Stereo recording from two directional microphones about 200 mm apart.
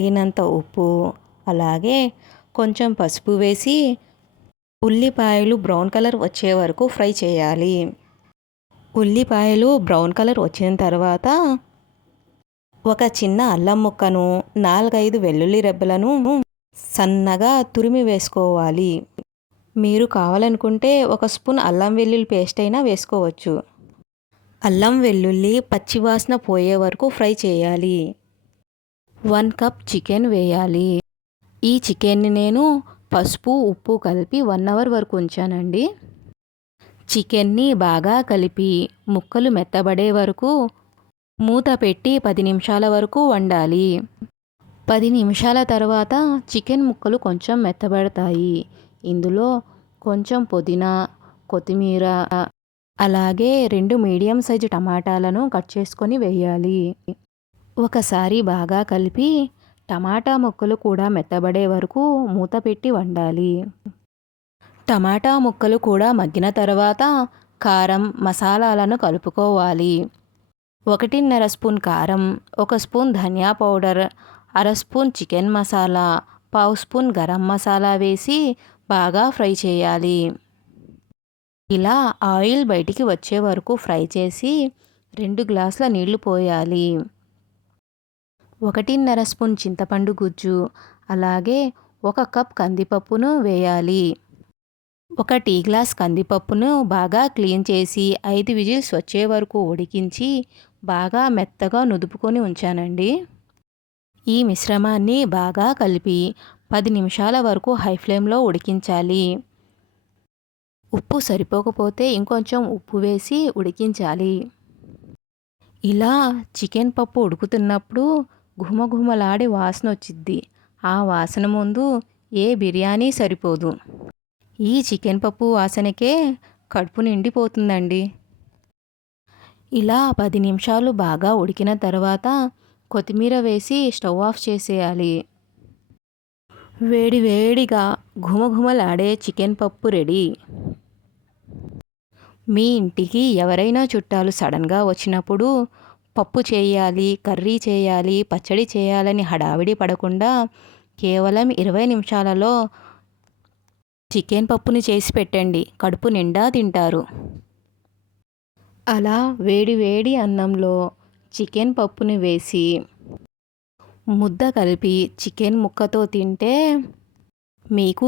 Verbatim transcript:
తగినంత ఉప్పు అలాగే కొంచెం పసుపు వేసి ఉల్లిపాయలు బ్రౌన్ కలర్ వచ్చే వరకు ఫ్రై చేయాలి. ఉల్లిపాయలు బ్రౌన్ కలర్ వచ్చిన తర్వాత ఒక చిన్న అల్లం ముక్కను నాలుగైదు వెల్లుల్లి రెబ్బలను సన్నగా తురిమి వేసుకోవాలి. మీరు కావాలనుకుంటే ఒక స్పూన్ అల్లం వెల్లుల్లి పేస్ట్ అయినా వేసుకోవచ్చు. అల్లం వెల్లుల్లి పచ్చివాసన పోయే వరకు ఫ్రై చేయాలి. వన్ కప్ చికెన్ వేయాలి. ఈ చికెన్ని నేను పసుపు ఉప్పు కలిపి వన్ అవర్ వరకు ఉంచానండి. చికెన్ని బాగా కలిపి ముక్కలు మెత్తబడే వరకు మూత పెట్టి పది నిమిషాల వరకు వండాలి. పది నిమిషాల తర్వాత చికెన్ ముక్కలు కొంచెం మెత్తబడతాయి. ఇందులో కొంచెం పుదీనా, కొత్తిమీర అలాగే రెండు మీడియం సైజు టమాటాలను కట్ చేసుకొని వేయాలి. ఒకసారి బాగా కలిపి టమాటా ముక్కలు కూడా మెత్తబడే వరకు మూత పెట్టి వండాలి. టమాటా ముక్కలు కూడా మగ్గిన తర్వాత కారం మసాలాలను కలుపుకోవాలి. ఒకటిన్నర స్పూన్ కారం, ఒక స్పూన్ ధనియా పౌడర్, అర స్పూన్ చికెన్ మసాలా, పావు స్పూన్ గరం మసాలా వేసి బాగా ఫ్రై చేయాలి. ఇలా ఆయిల్ బయటికి వచ్చే వరకు ఫ్రై చేసి రెండు గ్లాసుల నీళ్లు పోయాలి. ఒకటిన్నర స్పూన్ చింతపండు గుజ్జు అలాగే ఒక కప్ కందిపప్పును వేయాలి. ఒక టీ గ్లాస్ కందిపప్పును బాగా క్లీన్ చేసి ఐదు విజిల్స్ వచ్చే వరకు ఉడికించి బాగా మెత్తగా నుదుపుకొని ఉంచానండి. ఈ మిశ్రమాన్ని బాగా కలిపి పది నిమిషాల వరకు హై ఫ్లేమ్లో ఉడికించాలి. ఉప్పు సరిపోకపోతే ఇంకొంచెం ఉప్పు వేసి ఉడికించాలి. ఇలా చికెన్ పప్పు ఉడుకుతున్నప్పుడు ఘుమఘుమలాడి వాసన వచ్చిద్ది. ఆ వాసన ముందు ఏ బిర్యానీ సరిపోదు. ఈ చికెన్ పప్పు వాసనకే కడుపు నిండిపోతుందండి. ఇలా పది నిమిషాలు బాగా ఉడికిన తర్వాత కొత్తిమీర వేసి స్టవ్ ఆఫ్ చేసేయాలి. వేడి వేడిగా ఘుమఘుమలాడే చికెన్ పప్పు రెడీ. మీ ఇంటికి ఎవరైనా చుట్టాలు సడన్గా వచ్చినప్పుడు పప్పు చేయాలి, కర్రీ చేయాలి, పచ్చడి చేయాలని హడావిడి పడకుండా కేవలం ఇరవై నిమిషాలలో చికెన్ పప్పుని చేసి పెట్టండి. కడుపు నిండా తింటారు. అలా వేడి వేడి అన్నంలో చికెన్ పప్పుని వేసి ముద్ద కలిపి చికెన్ ముక్కతో తింటే మీకు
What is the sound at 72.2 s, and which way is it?
A woman's voice, 35° left (ahead or behind).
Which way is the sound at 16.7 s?
45° left (ahead or behind).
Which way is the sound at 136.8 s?
45° left (ahead or behind).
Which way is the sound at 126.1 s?
45° left (ahead or behind).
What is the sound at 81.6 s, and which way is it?
A woman's voice, 45° left (ahead or behind).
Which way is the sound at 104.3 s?
45° left (ahead or behind).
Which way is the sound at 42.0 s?
45° left (ahead or behind).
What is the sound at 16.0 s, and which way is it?
Speech, 30° left (ahead or behind).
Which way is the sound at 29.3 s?
50° left (ahead or behind).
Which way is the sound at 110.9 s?
40° left (ahead or behind).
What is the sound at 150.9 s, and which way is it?
Speech, 45° left (ahead or behind).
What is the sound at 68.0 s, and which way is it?
A woman's voice, 30° left (ahead or behind).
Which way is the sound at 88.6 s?
40° left (ahead or behind).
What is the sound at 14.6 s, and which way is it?
A woman's voice, 45° left (ahead or behind).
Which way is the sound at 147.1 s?
45° left (ahead or behind).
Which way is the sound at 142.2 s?
45° left (ahead or behind).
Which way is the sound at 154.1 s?
50° left (ahead or behind).